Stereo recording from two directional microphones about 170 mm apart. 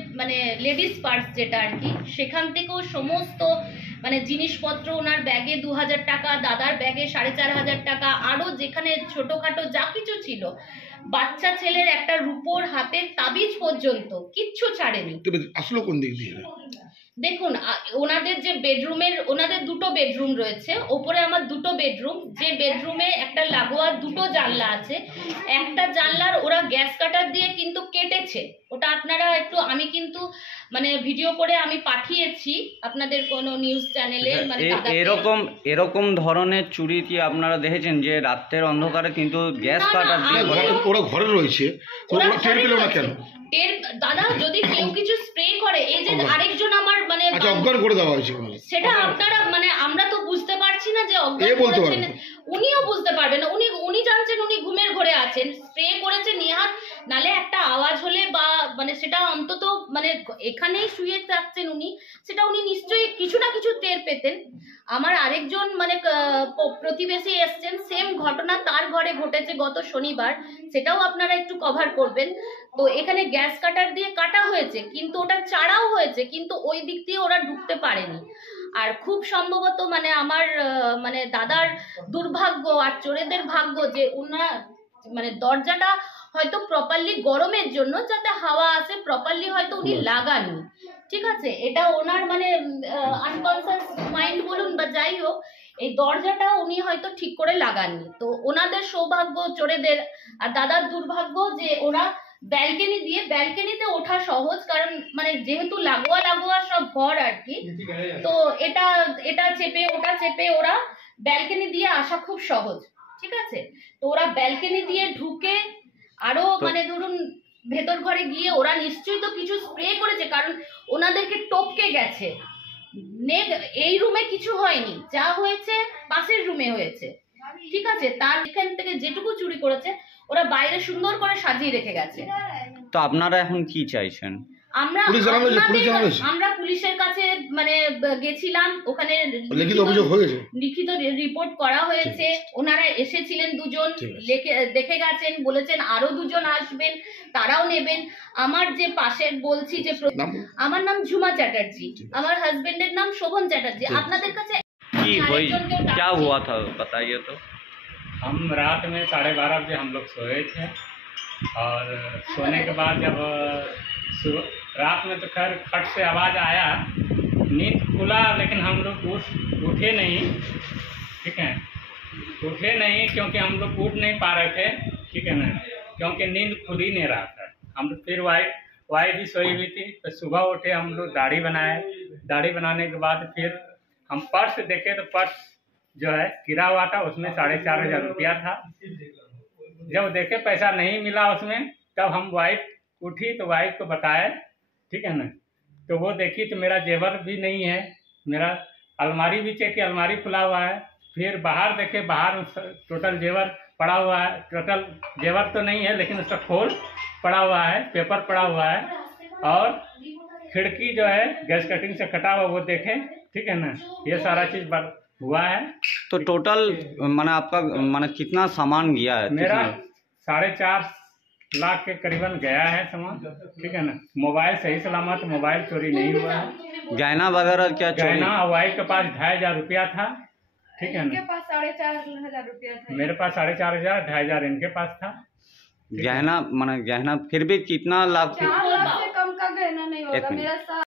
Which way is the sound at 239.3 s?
20° right (ahead or behind).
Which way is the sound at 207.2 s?
5° right (ahead or behind).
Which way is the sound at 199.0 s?
5° right (ahead or behind).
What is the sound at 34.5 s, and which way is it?
Speech, 10° left (ahead or behind).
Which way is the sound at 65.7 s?
5° right (ahead or behind).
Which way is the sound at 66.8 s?
5° right (ahead or behind).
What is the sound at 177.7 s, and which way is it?
A man's voice, 5° right (ahead or behind).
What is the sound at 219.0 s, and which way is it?
A man's voice, 5° left (ahead or behind).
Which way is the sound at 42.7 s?
50° right (ahead or behind).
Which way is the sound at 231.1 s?
50° right (ahead or behind).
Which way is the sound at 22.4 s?
45° right (ahead or behind).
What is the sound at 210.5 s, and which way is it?
A man's voice, centre (ahead or behind).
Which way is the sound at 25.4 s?
10° right (ahead or behind).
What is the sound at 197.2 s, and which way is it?
A man's voice, centre (ahead or behind).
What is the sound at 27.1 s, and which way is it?
A woman's voice, 45° right (ahead or behind).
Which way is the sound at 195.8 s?
5° left (ahead or behind).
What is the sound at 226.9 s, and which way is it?
A man's voice, 5° left (ahead or behind).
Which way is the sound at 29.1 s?
5° right (ahead or behind).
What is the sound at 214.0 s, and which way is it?
A man's voice, 5° right (ahead or behind).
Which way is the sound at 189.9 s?
5° right (ahead or behind).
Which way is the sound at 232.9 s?
5° right (ahead or behind).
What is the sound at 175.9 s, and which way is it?
A man's voice, 5° right (ahead or behind).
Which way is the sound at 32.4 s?
45° right (ahead or behind).